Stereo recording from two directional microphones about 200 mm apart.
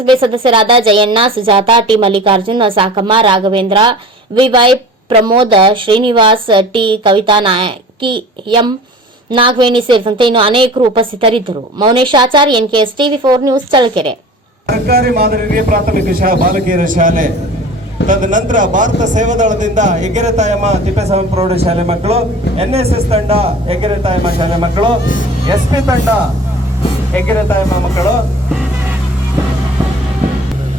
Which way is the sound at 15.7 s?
45° right (ahead or behind).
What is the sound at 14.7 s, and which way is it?
A man's voice, 50° right (ahead or behind).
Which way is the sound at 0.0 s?
25° right (ahead or behind).